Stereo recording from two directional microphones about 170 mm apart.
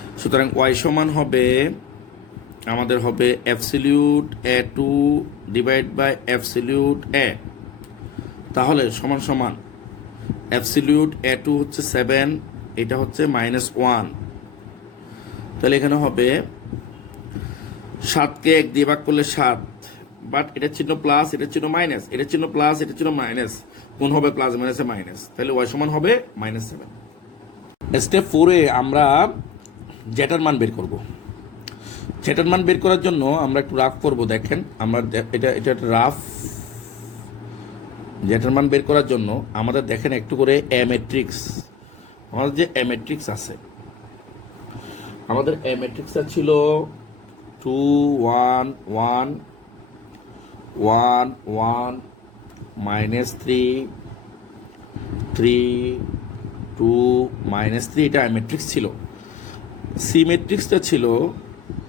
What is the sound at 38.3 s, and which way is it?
A man's voice, 35° left (ahead or behind).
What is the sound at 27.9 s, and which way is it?
A man's voice, 40° left (ahead or behind).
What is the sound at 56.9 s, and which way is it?
Speech, 35° left (ahead or behind).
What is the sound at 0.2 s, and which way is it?
Speech, 60° left (ahead or behind).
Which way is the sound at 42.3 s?
40° left (ahead or behind).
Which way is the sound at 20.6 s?
60° left (ahead or behind).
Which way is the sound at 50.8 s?
45° left (ahead or behind).